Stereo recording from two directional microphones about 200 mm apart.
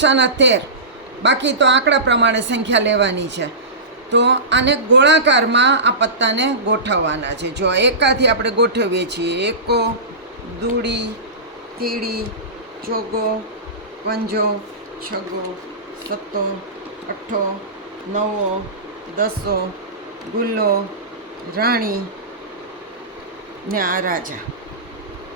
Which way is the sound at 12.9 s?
50° right (ahead or behind).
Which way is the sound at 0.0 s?
65° right (ahead or behind).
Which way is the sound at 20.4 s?
50° right (ahead or behind).